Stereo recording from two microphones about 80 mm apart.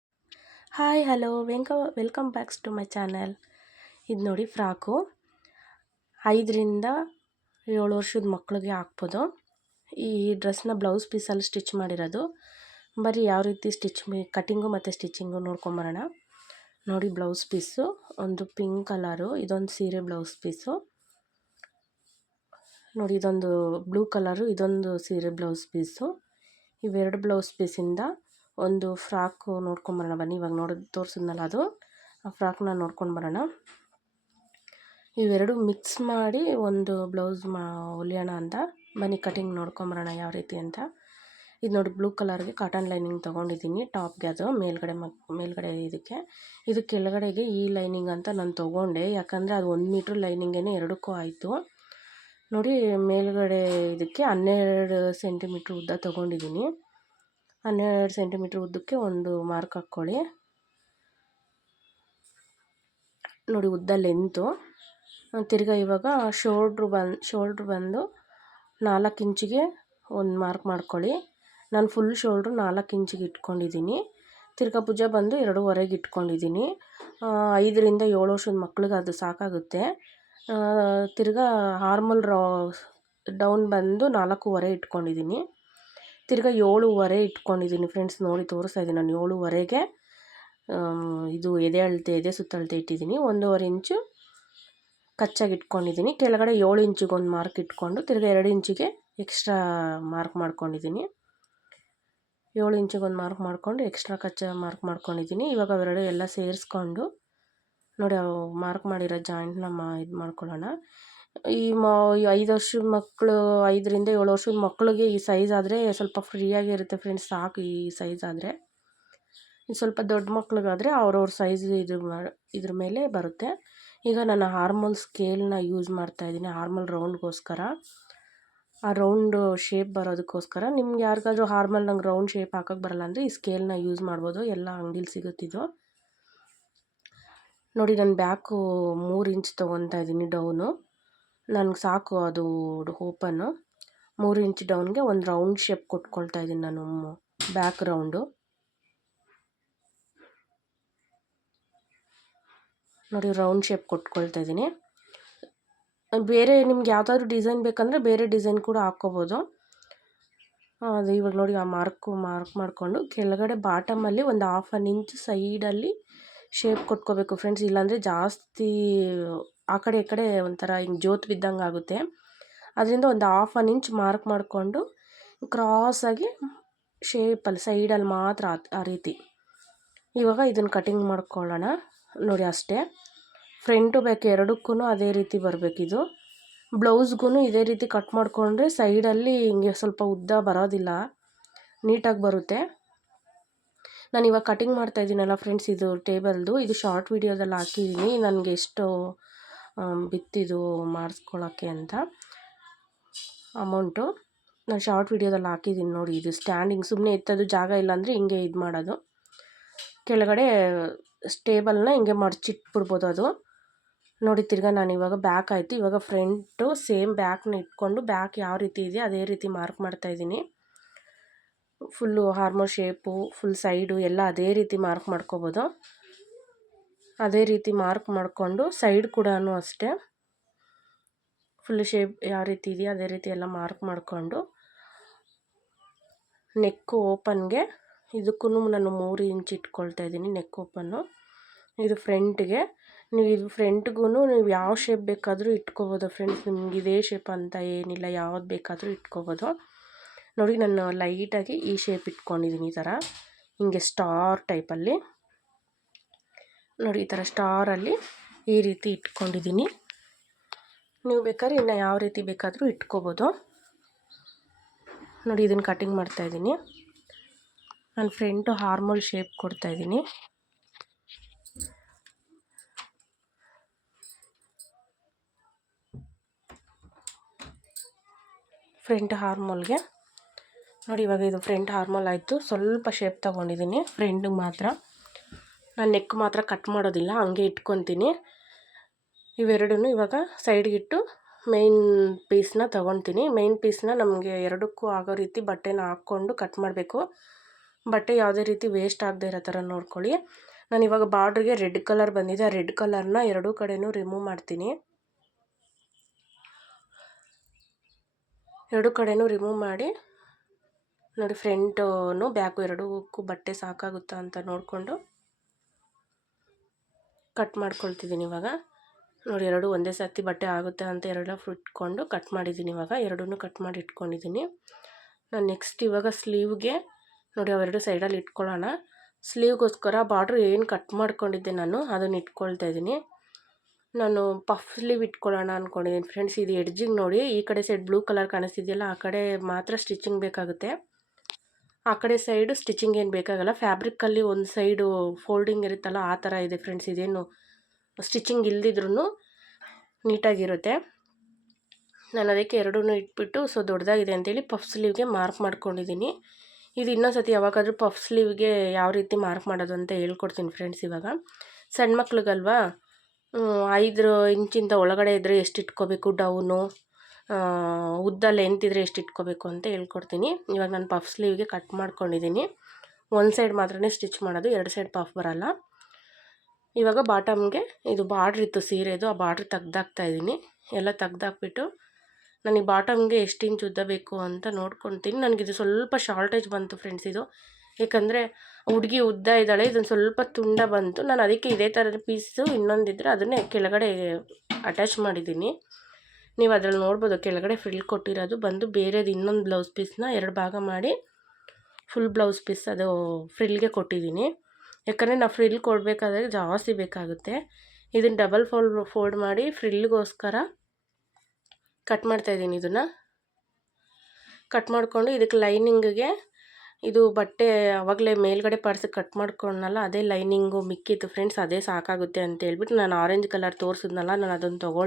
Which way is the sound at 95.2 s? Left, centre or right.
Right.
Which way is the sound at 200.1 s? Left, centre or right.
Right.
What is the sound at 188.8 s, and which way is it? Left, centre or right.
Speech, right.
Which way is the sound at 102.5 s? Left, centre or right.
Right.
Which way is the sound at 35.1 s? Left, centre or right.
Right.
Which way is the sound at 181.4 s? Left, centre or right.
Right.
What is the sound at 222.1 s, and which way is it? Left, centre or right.
Speech, right.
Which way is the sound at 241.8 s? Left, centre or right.
Right.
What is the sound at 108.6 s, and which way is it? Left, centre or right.
Speech, right.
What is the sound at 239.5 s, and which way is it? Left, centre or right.
Speech, right.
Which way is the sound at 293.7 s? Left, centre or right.
Left.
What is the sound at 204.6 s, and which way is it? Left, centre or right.
A woman's voice, right.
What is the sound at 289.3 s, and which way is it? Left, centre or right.
A woman's voice, centre.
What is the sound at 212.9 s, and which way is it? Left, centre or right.
A woman's voice, right.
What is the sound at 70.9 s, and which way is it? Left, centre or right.
Speech, right.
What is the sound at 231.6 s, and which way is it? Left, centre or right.
Speech, right.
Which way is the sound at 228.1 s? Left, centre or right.
Centre.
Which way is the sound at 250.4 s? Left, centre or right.
Right.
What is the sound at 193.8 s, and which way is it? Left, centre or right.
A woman's voice, right.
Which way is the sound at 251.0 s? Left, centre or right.
Right.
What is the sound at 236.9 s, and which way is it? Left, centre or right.
Speech, right.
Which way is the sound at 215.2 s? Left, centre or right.
Right.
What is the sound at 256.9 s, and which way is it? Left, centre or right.
Speech, right.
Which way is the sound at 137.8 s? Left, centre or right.
Right.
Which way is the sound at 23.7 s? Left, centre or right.
Right.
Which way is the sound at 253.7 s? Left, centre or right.
Right.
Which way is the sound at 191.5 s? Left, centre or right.
Right.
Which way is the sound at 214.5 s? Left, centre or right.
Right.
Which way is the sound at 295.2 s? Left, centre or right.
Right.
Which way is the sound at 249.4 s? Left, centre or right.
Centre.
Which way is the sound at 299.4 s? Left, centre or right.
Right.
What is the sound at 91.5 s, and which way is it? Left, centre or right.
Speech, right.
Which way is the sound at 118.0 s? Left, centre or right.
Right.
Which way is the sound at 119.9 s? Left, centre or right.
Right.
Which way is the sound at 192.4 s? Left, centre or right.
Right.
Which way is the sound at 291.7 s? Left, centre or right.
Centre.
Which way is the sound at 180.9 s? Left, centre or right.
Right.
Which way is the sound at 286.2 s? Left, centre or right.
Centre.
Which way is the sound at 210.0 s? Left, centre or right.
Right.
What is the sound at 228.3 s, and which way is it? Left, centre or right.
Speech, right.